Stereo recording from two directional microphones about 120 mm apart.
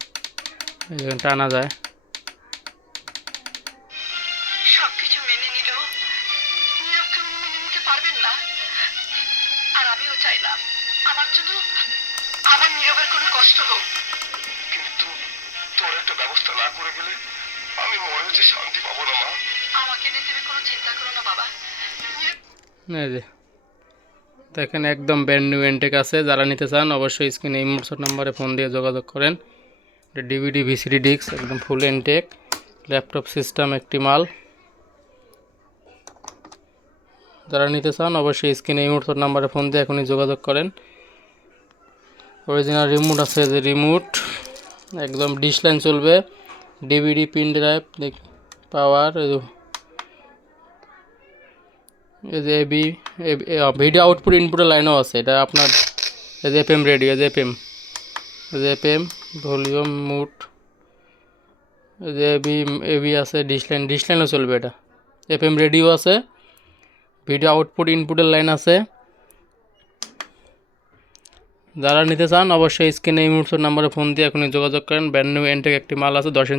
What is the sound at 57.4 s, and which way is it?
Speech, 30° right (ahead or behind).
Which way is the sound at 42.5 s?
35° right (ahead or behind).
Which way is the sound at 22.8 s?
40° right (ahead or behind).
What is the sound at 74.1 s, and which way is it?
Speech, 10° right (ahead or behind).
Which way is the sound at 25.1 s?
40° right (ahead or behind).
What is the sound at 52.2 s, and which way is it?
Speech, 30° right (ahead or behind).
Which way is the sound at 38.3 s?
25° right (ahead or behind).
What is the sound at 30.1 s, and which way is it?
Speech, 30° right (ahead or behind).